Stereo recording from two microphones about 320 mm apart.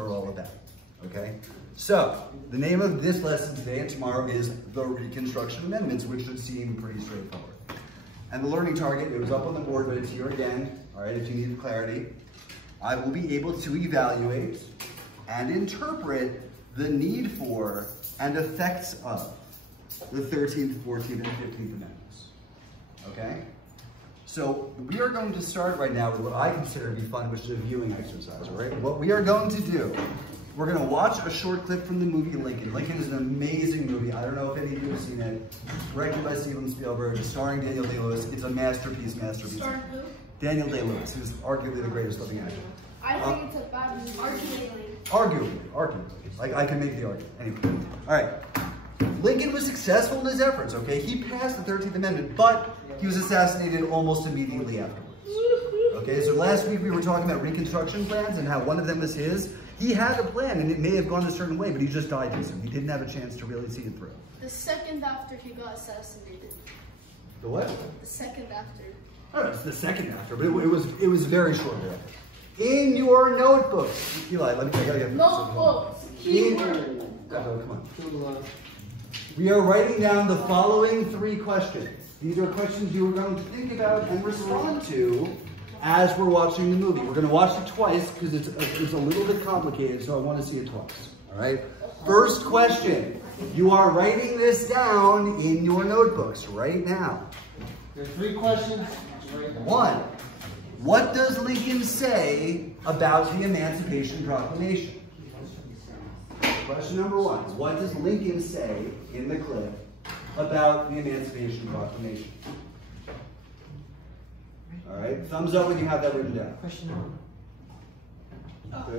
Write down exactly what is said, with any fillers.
all of that, okay? So, the name of this lesson today and tomorrow is the Reconstruction Amendments, which should seem pretty straightforward. And the learning target, it was up on the board, but it's here again, all right, if you need clarity. I will be able to evaluate and interpret the need for and effects of the thirteenth, fourteenth, and fifteenth Amendments, okay? So we are going to start right now with what I consider to be fun, which is a viewing exercise, all right? What we are going to do, we're gonna watch a short clip from the movie Lincoln. Lincoln is an amazing movie. I don't know if any of you have seen it. Directed by Steven Spielberg, starring Daniel Day-Lewis. It's a masterpiece, masterpiece. Starring who? Daniel Day-Lewis, who's arguably the greatest living actor. I think um, it's a bad movie. Arguably. Arguably, arguably. Like, I can make the argument. Anyway, all right. Lincoln was successful in his efforts, okay? He passed the thirteenth Amendment, but he was assassinated almost immediately afterwards. Okay, so last week we were talking about Reconstruction plans and how one of them was his. He had a plan and it may have gone a certain way, but he just died too soon. He didn't have a chance to really see it through. The second after he got assassinated. The what? The second after. Oh, it's the second after, but it, it was it was very shortly after. In your notebooks, Eli, let me I gotta get notebooks. In, oh, come on. We are writing down the following three questions. These are questions you are going to think about and respond to as we're watching the movie. We're going to watch it twice because it's a, it's a little bit complicated, so I want to see it twice. All right? First question. You are writing this down in your notebooks right now. There's three questions. One. What does Lincoln say about the Emancipation Proclamation? Question number one. What does Lincoln say in the clip about the Emancipation Proclamation? All right, thumbs up when you have that written down. Question one.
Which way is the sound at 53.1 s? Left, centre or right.
Centre.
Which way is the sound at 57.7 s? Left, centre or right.
Centre.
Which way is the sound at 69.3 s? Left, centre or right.
Centre.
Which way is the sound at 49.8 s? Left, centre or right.
Centre.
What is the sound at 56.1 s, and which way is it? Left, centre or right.
A man's voice, centre.